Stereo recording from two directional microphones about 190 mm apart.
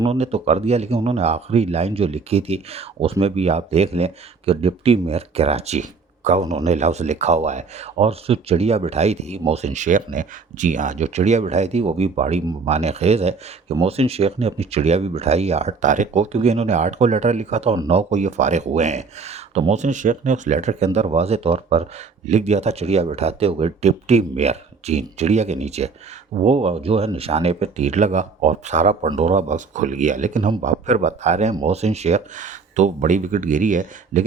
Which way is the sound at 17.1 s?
35° right (ahead or behind).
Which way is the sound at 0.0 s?
30° right (ahead or behind).